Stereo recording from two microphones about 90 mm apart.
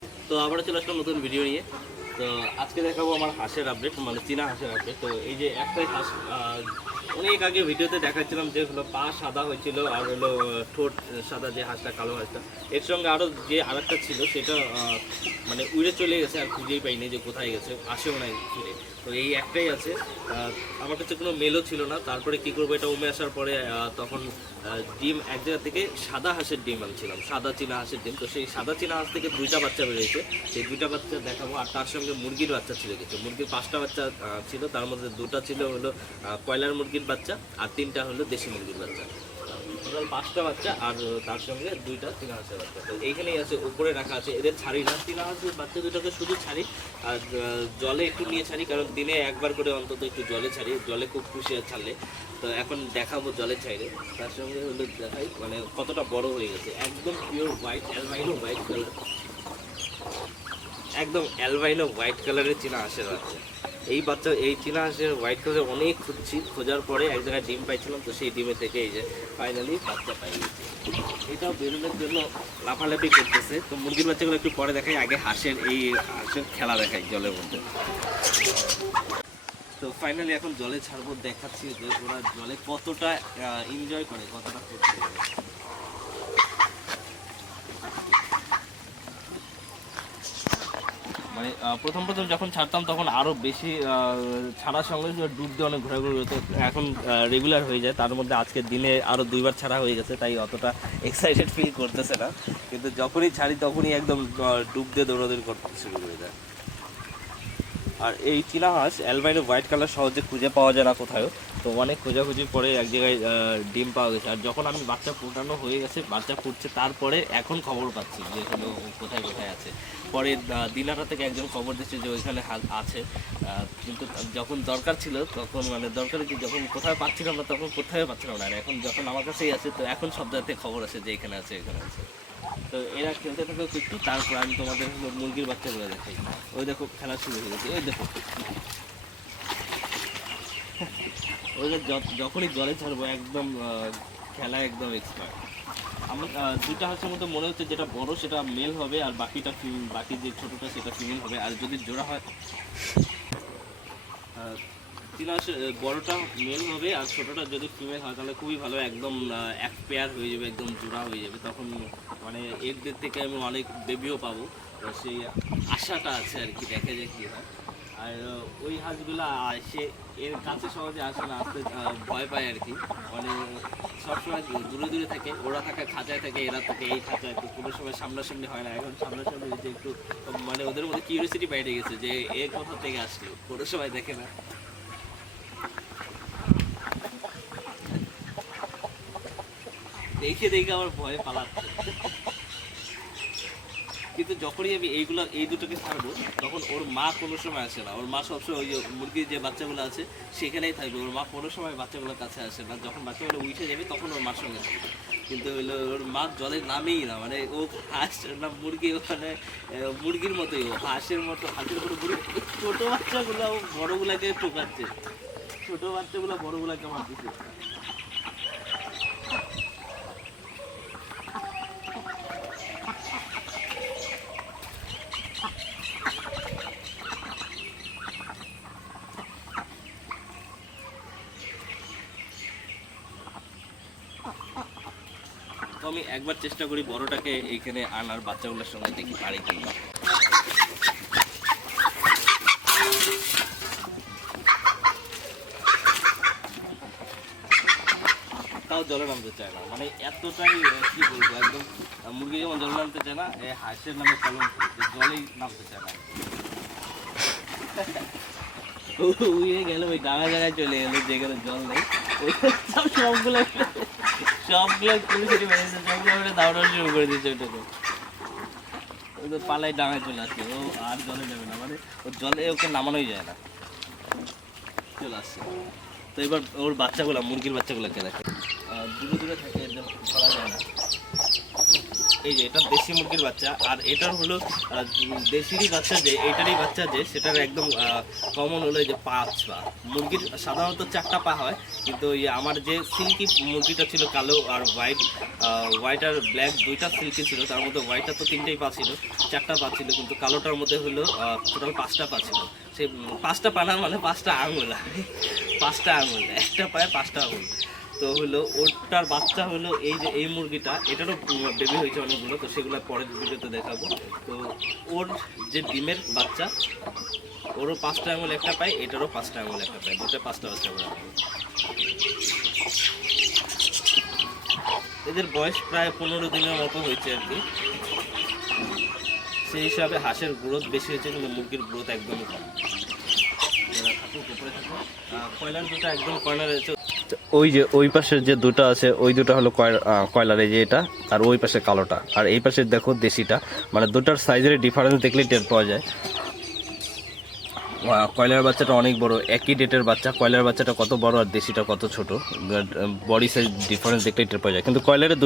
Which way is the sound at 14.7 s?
20° right (ahead or behind).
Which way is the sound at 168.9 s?
5° left (ahead or behind).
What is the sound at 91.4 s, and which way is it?
Speech, 20° left (ahead or behind).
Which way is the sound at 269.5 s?
5° left (ahead or behind).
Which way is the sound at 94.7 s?
20° left (ahead or behind).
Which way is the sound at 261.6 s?
Centre (ahead or behind).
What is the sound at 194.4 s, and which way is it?
Speech, 15° left (ahead or behind).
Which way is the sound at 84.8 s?
70° left (ahead or behind).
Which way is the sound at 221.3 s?
5° left (ahead or behind).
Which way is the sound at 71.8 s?
5° left (ahead or behind).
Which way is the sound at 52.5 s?
5° right (ahead or behind).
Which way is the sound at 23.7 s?
5° left (ahead or behind).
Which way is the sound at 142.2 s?
30° left (ahead or behind).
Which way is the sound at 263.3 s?
10° left (ahead or behind).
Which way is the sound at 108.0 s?
30° left (ahead or behind).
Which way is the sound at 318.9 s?
Centre (ahead or behind).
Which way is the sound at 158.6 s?
Centre (ahead or behind).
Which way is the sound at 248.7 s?
25° left (ahead or behind).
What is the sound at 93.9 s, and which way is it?
Speech, 30° left (ahead or behind).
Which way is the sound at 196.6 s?
Centre (ahead or behind).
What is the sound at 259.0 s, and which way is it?
Speech, 20° left (ahead or behind).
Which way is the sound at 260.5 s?
25° left (ahead or behind).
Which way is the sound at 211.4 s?
15° right (ahead or behind).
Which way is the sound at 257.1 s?
5° right (ahead or behind).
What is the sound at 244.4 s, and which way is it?
Chicken, 55° right (ahead or behind).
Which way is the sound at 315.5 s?
Centre (ahead or behind).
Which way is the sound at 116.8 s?
40° left (ahead or behind).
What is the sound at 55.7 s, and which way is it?
Speech, 5° right (ahead or behind).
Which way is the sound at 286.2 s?
5° left (ahead or behind).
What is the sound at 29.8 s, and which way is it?
Speech, 15° right (ahead or behind).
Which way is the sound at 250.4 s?
Centre (ahead or behind).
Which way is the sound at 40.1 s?
5° left (ahead or behind).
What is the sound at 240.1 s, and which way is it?
Pig, 45° right (ahead or behind).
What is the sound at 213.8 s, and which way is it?
Speech, 15° left (ahead or behind).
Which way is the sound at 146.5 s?
25° left (ahead or behind).